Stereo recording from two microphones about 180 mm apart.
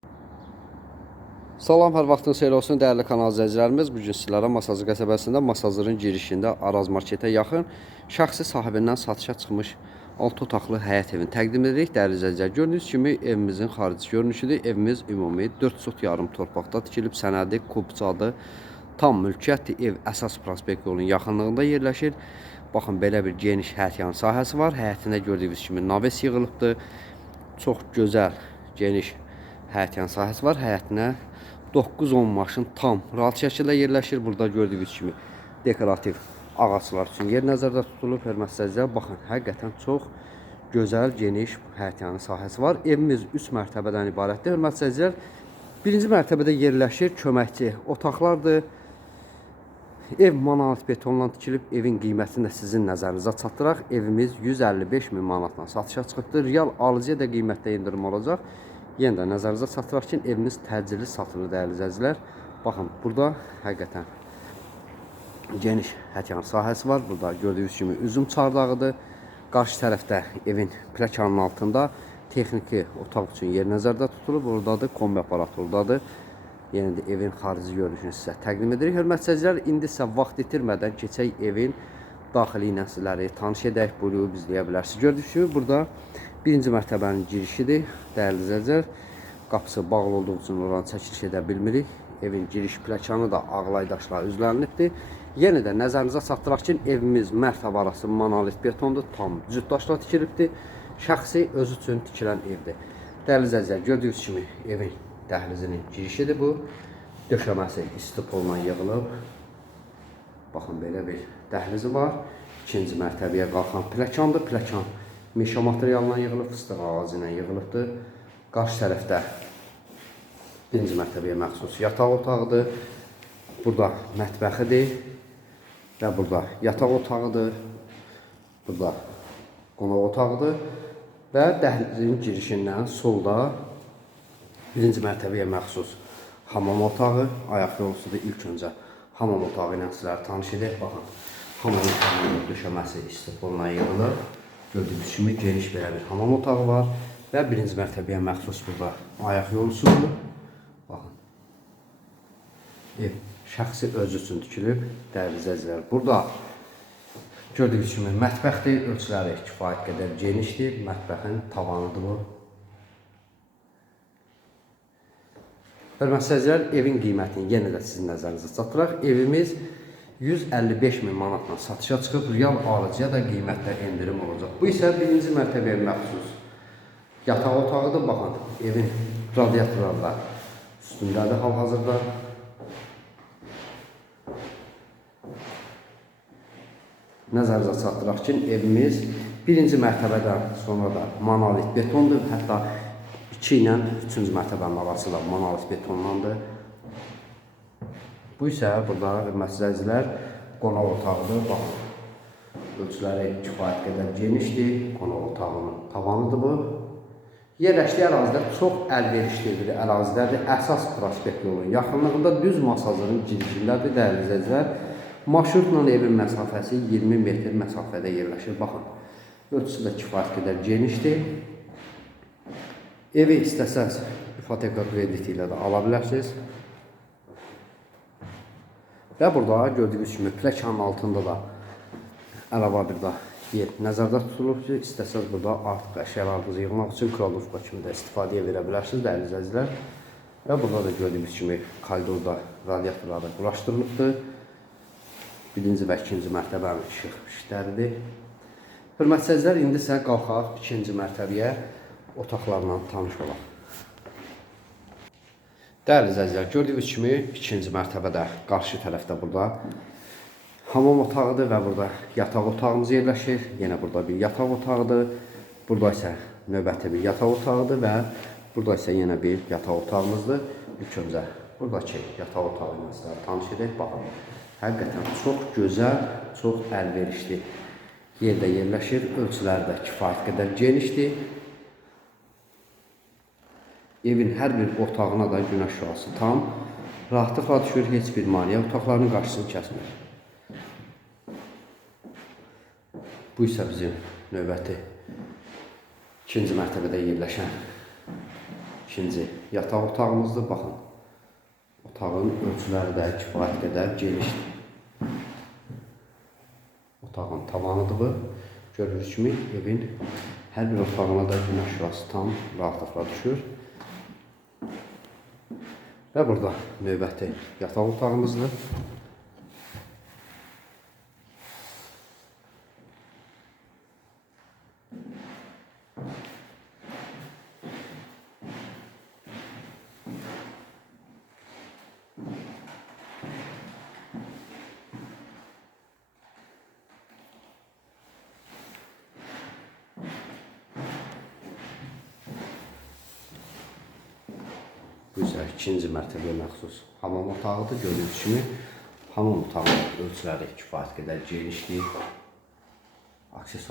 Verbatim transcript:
Salam, hər vaxtınız xeyir olsun dəyərli kanal izləyicilərimiz. Bugün sizlərə Masazır qəsəbəsində Masazırın girişində Araz marketə yaxın şəxsi sahibindən satışa çıxmış altı otaqlı həyət evini təqdim edirik. Dəyərli izləyicilər, gördüyünüz kimi evimizin xarici görünüşüdür. Evimiz ümumi dörd sot yarım torpaqda tikilib, sənədi, kubcadır, tam mülkiyyətli. Ev əsas prospekt yolunun yaxınlığında yerləşir. Baxın, belə bir geniş həyətyan sahəsi var. Həyətində gördüyünüz kimi naves yığılıbdır. Çox gözəl, geniş həyətyan sahəsi var. Həyətinə doqquz on maşın tam rahat şəkildə yerləşir. Burada gördüyünüz kimi dekorativ ağaclar üçün yer nəzərdə tutulub. Hörmətli izləyicilər, baxın, həqiqətən çox gözəl, geniş həyətyanı sahəsi var. Evimiz üç mərtəbədən ibarətdir. Hörmətli izləyicilər, birinci mərtəbədə yerləşir köməkçi otaqlardır. Ev monolit betondan tikilib. Evin qiymətini də sizin nəzərinizə çatdıraq. Evimiz yüz əlli beş min manatla satışa çıxıbdır. Real alıcıya da qiymətdə endirim olacaq. Yenə də nəzərinizə çatdıraq ki, evimiz təcili satılır dəyərli izləyicilər. Baxın, burada həqiqətən geniş həyətyan sahəsi var. Burada gördüyünüz kimi üzüm çardağıdır. Qarşı tərəfdə evin plakanın altında texniki otaq üçün yer nəzərdə tutulub. Oradadır, kombi aparatı oradadır. Yenə də evin xarici görünüşünü sizə təqdim edirik. Hörmətli izləyicilər, indi isə vaxt itirmədən keçək evin daxili ilə sizləri tanış edək, buyurub izləyə bilərsiniz. Gördüyünüz kimi burada birinci mərtəbənin girişidir. Dəyərli izləyicilər, qapısı bağlı olduğu üçün oranı çəkiliş edə bilmirik. Evin giriş plakanı da ağlay daşla üzlənilibdir. Yenə də nəzərinizə çatdıraq ki, evimiz mərtəbə arası monolit betondur, tam cüt daşla tikilibdir. Şəxsi özü üçün tikilən evdir. Dəyərli izləyicilər, gördüyünüz kimi evin dəhlizinin girişidir bu. Döşəməsi isti polla yığılıb. Baxın, belə bir dəhlizi var. İkinci mərtəbəyə qalxan plakandır. Plakan meşə materialından yığılıb, fıstıq ağacı ilə yığılıbdır. Qarşı tərəfdə birinci mərtəbəyə məxsus yataq otağıdır. Burada mətbəxidir və burada yataq otağıdır. Burada qonaq otağıdır və dəhlizin girişindən solda birinci mərtəbəyə məxsus hamam otağı, ayaq yolusudur. İlk öncə hamam otağı ilə sizləri tanış edək. Baxın, hamam otağının döşəməsi isti polla yığılır. Gördüyünüz kimi geniş belə bir hamam otağı var və birinci mərtəbəyə məxsus burada ayaq yolusudur. Baxın, ev şəxsi özü üçün tikilib. Dəyərli izləyicilər, burada gördüyünüz kimi mətbəxdir, ölçüləri kifayət qədər genişdir. Mətbəxin tavanıdır bu. Hörmətli izləyicilər, evin qiymətini yenə də sizin nəzərinizə çatdıraq. Evimiz yüz əlli beş min manatla satışa çıxıb, real alıcıya da qiymətdə endirim olacaq. Bu isə birinci mərtəbəyə məxsus yataq otağıdır. Baxın, evin radiatorları üstündədir hal-hazırda. Nəzərinizə çatdıraq ki, evimiz birinci mərtəbədən sonra da monolit betondur. Hətta iki ilə üçüncü mərtəbənin arası da monolit betonlandır. Bu isə burada hörmətli izləyicilər qonaq otağıdır. Baxın, ölçüləri kifayət qədər genişdir. Qonaq otağının tavanıdır bu. Yerləşdiyi ərazidə çox əlverişli bir ərazidədir. Əsas prospekt yolunun yaxınlığında düz masajının girişindədir dəyərli izləyicilər. Marşrutla evin məsafəsi iyirmi metr məsafədə yerləşir. Baxın, ölçüsü də kifayət qədər genişdir. Evi istəsəz ipoteka krediti ilə də ala bilərsiniz. Və burada gördüyünüz kimi pləkanın altında da əlavə bir də yer nəzərdə tutulub ki, istəsəz burada artıq əşyalarınızı yığmaq üçün kladovka kimi də istifadəyə verə bilərsiniz dəyərli izləyicilər. Və burada da gördüyünüz kimi koridorda radiatorları quraşdırılıbdır. Birinci və ikinci mərtəbənin işıq fişləridir. Hörmətli izləyicilər, indi isə qalxaq ikinci mərtəbəyə otaqlarla tanış olaq. Dəyərli izləyicilər, gördüyünüz kimi ikinci mərtəbədə qarşı tərəfdə burada hamam otağıdır və burada yataq otağımız yerləşir. Yenə burada bir yataq otağıdır. Burada isə növbəti bir yataq otağıdır və burada isə yenə bir yataq otağımızdır. İlk öncə buradakı yataq otağı ilə sizlərə tanış edək. Baxın, həqiqətən çox gözəl, çox əlverişli yerdə yerləşir. Ölçüləri də kifayət qədər genişdir. Evin hər bir otağına da günəş şüası tam rahatlıqla düşür, heç bir maneə otaqlarının qarşısını kəsmir. Bu isə bizim növbəti ikinci mərtəbədə yerləşən ikinci yataq otağımızdır. Baxın, otağın ölçüləri də kifayət qədər genişdir. Otağın tavanıdır bu. Görürüz kimi evin hər bir otağına da günəş şüası tam rahatlıqla düşür. Və burada növbəti yataq otağımızdır. Bu isə ikinci mərtəbəyə məxsus hamam otağıdır. Gördüyünüz kimi hamam otağının ölçüləri kifayət qədər genişdir.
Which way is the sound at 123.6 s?
10° left (ahead or behind).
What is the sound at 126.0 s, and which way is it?
Speech, 15° left (ahead or behind).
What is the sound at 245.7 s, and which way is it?
Speech, 10° left (ahead or behind).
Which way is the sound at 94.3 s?
10° left (ahead or behind).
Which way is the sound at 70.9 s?
10° left (ahead or behind).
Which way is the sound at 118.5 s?
15° left (ahead or behind).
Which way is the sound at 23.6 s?
5° right (ahead or behind).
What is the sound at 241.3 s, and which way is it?
Speech, 10° left (ahead or behind).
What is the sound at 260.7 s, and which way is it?
A man's voice, 10° left (ahead or behind).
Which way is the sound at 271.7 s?
10° left (ahead or behind).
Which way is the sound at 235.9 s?
10° left (ahead or behind).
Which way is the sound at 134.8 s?
15° left (ahead or behind).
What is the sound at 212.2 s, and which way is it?
Speech, 10° left (ahead or behind).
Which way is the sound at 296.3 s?
5° left (ahead or behind).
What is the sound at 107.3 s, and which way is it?
Speech, 10° left (ahead or behind).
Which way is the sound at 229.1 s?
10° left (ahead or behind).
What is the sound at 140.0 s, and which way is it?
Speech, 15° left (ahead or behind).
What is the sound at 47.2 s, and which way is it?
Speech, 10° left (ahead or behind).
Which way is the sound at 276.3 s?
15° left (ahead or behind).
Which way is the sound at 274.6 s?
10° left (ahead or behind).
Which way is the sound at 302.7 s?
15° left (ahead or behind).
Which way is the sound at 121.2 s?
15° left (ahead or behind).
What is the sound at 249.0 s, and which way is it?
Speech, 10° left (ahead or behind).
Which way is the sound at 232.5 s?
15° left (ahead or behind).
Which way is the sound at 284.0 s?
5° left (ahead or behind).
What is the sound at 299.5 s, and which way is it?
Speech, 5° left (ahead or behind).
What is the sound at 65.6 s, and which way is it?
Speech, 10° left (ahead or behind).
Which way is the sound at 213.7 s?
10° left (ahead or behind).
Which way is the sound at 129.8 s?
15° left (ahead or behind).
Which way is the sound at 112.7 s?
15° left (ahead or behind).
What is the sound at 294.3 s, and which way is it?
Speech, centre (ahead or behind).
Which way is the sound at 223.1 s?
10° left (ahead or behind).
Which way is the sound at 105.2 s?
10° left (ahead or behind).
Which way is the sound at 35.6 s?
10° left (ahead or behind).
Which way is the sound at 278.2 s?
10° left (ahead or behind).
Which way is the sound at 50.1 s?
10° left (ahead or behind).